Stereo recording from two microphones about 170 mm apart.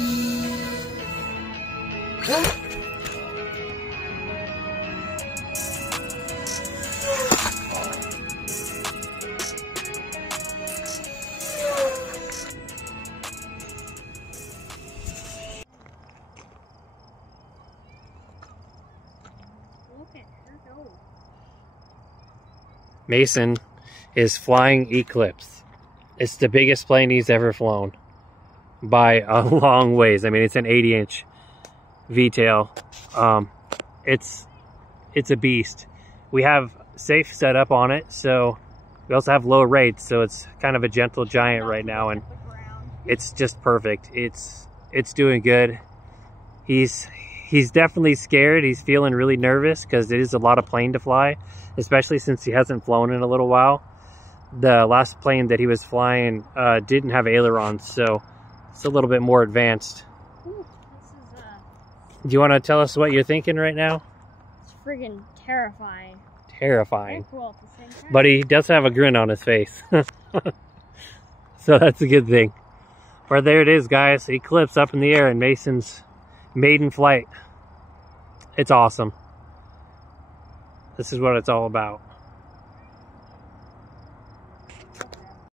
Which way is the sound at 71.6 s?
15° right (ahead or behind).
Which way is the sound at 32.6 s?
5° right (ahead or behind).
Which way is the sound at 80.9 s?
15° right (ahead or behind).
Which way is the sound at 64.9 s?
75° left (ahead or behind).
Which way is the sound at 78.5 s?
15° right (ahead or behind).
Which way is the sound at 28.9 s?
Centre (ahead or behind).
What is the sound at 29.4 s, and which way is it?
Speech, 15° right (ahead or behind).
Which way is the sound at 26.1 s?
Centre (ahead or behind).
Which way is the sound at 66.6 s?
10° left (ahead or behind).